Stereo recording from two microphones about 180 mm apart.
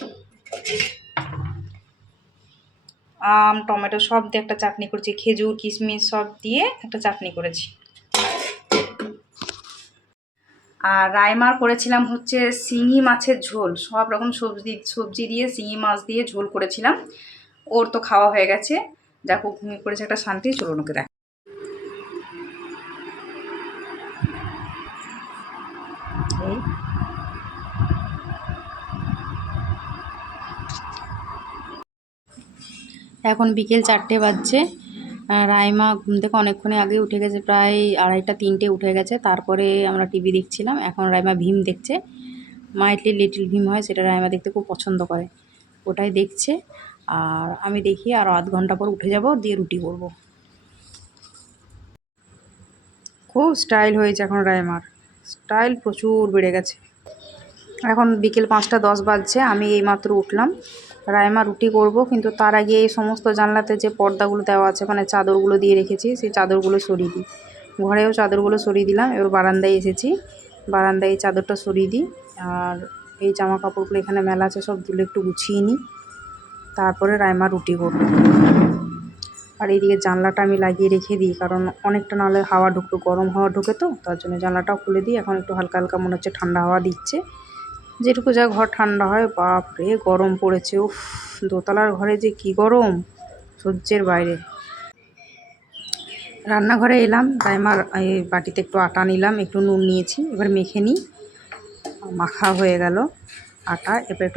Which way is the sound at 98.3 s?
10° right (ahead or behind).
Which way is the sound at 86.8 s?
20° right (ahead or behind).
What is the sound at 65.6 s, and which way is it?
A woman's voice, 20° right (ahead or behind).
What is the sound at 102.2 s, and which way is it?
Speech, 5° right (ahead or behind).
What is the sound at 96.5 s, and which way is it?
A woman's voice, 15° right (ahead or behind).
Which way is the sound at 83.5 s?
Centre (ahead or behind).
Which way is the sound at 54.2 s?
10° right (ahead or behind).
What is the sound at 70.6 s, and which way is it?
Speech, 10° right (ahead or behind).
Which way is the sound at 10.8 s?
5° left (ahead or behind).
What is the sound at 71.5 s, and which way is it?
A woman's voice, 20° right (ahead or behind).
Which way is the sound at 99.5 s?
15° right (ahead or behind).